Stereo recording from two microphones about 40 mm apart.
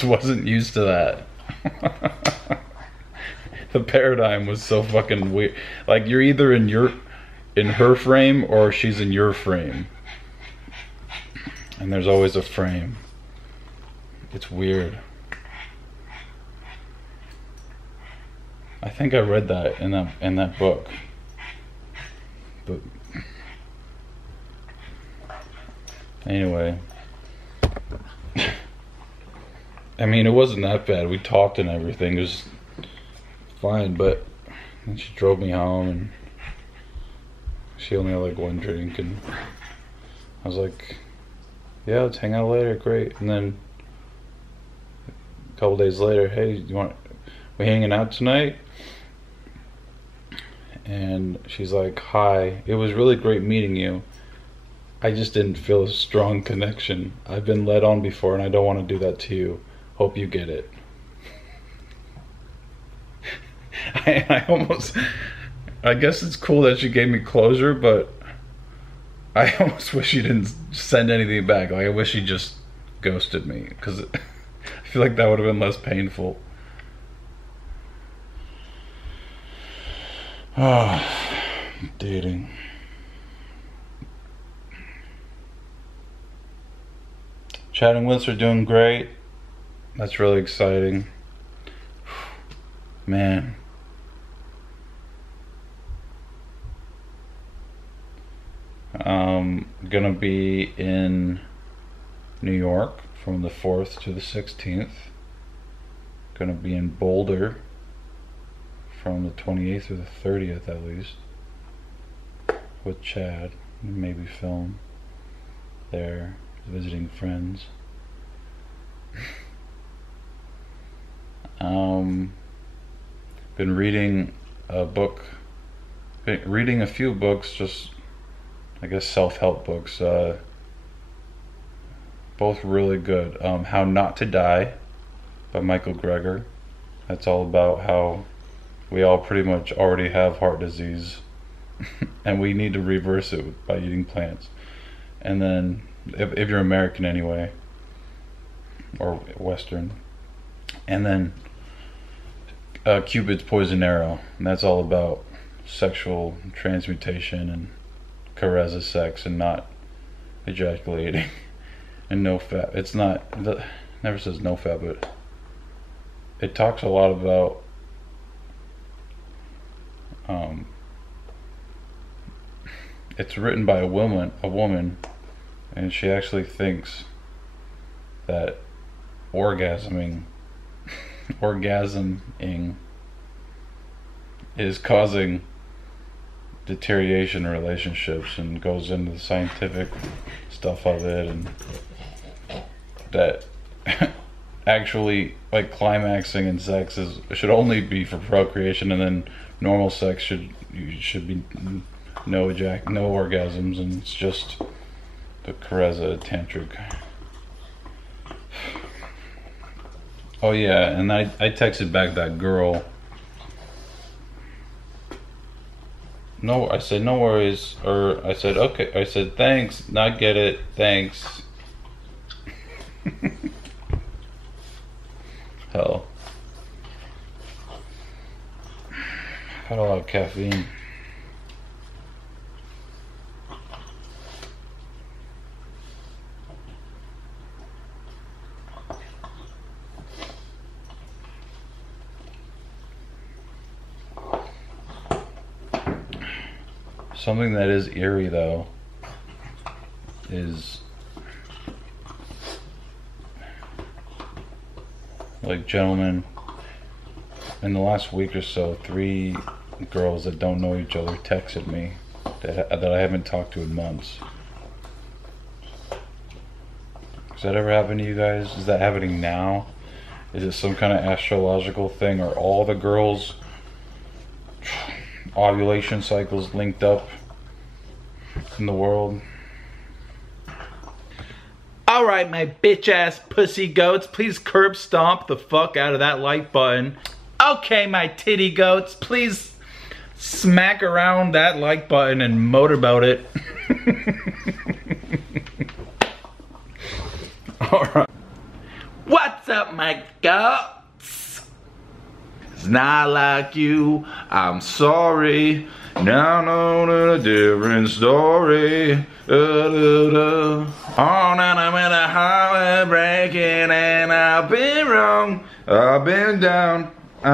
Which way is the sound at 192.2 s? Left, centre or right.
Centre.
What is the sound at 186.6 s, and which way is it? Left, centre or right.
Speech, centre.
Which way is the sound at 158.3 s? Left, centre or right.
Centre.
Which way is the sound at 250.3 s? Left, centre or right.
Centre.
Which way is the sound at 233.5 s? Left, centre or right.
Centre.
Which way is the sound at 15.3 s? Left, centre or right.
Centre.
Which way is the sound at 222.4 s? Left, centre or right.
Centre.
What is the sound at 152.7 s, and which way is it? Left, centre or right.
Speech, centre.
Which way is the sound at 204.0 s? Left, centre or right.
Centre.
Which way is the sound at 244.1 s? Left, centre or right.
Centre.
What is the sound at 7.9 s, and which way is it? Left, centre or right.
Speech, centre.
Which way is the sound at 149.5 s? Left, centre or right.
Centre.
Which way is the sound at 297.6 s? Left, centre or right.
Centre.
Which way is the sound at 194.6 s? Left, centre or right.
Centre.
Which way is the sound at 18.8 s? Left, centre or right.
Centre.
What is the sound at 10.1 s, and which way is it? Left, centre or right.
Pant, centre.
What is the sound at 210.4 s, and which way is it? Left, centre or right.
Speech, centre.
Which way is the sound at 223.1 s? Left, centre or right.
Centre.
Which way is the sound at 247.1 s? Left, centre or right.
Centre.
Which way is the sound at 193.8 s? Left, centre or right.
Centre.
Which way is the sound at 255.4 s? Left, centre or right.
Centre.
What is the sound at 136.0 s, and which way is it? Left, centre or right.
Speech, centre.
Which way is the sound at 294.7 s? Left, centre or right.
Centre.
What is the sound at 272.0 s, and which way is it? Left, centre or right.
Speech, centre.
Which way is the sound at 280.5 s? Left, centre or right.
Centre.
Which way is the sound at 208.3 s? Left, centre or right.
Centre.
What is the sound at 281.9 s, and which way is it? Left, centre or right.
Speech, centre.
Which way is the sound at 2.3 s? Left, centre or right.
Centre.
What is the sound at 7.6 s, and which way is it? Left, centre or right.
Speech, centre.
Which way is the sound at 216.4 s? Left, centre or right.
Centre.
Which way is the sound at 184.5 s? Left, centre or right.
Centre.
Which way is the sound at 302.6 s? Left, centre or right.
Centre.